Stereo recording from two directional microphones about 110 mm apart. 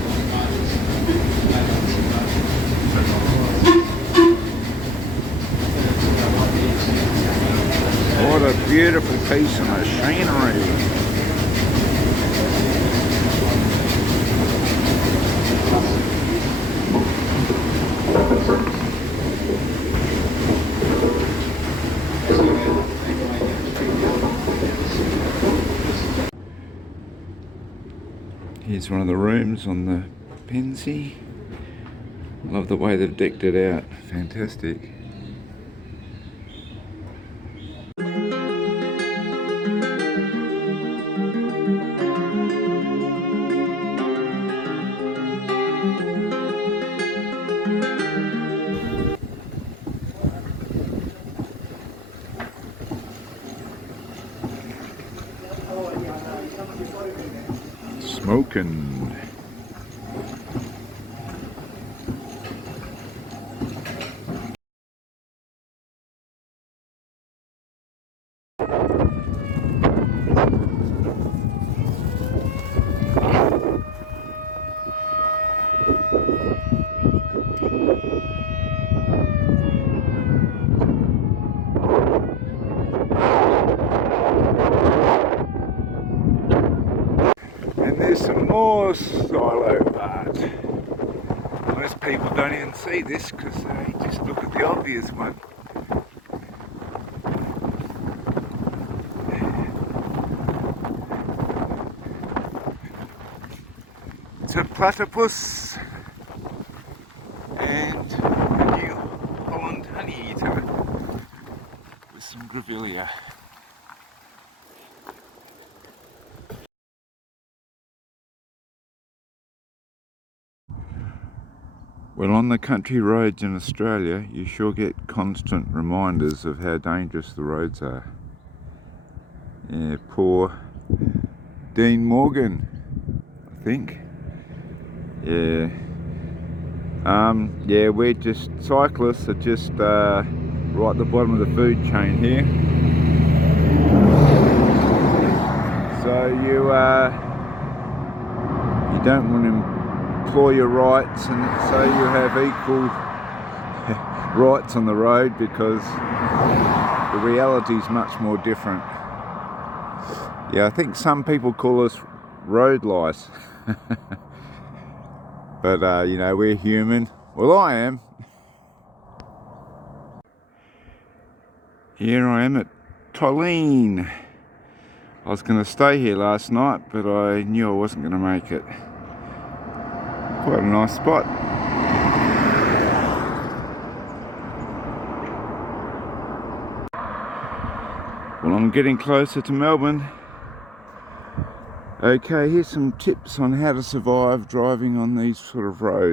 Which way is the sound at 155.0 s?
35° right (ahead or behind).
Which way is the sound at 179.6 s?
60° left (ahead or behind).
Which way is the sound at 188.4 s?
10° right (ahead or behind).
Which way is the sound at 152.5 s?
5° right (ahead or behind).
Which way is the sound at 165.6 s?
35° right (ahead or behind).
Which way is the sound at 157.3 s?
10° right (ahead or behind).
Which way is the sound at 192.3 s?
25° right (ahead or behind).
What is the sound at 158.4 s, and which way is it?
Speech, 25° right (ahead or behind).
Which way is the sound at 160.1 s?
40° right (ahead or behind).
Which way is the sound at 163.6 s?
30° right (ahead or behind).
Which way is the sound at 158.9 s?
25° right (ahead or behind).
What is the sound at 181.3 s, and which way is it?
Vehicle, 55° left (ahead or behind).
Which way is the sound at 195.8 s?
25° right (ahead or behind).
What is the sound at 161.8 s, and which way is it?
Vehicle, 25° right (ahead or behind).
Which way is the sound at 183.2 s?
40° left (ahead or behind).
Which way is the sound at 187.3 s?
5° right (ahead or behind).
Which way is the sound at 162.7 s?
35° right (ahead or behind).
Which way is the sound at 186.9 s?
10° left (ahead or behind).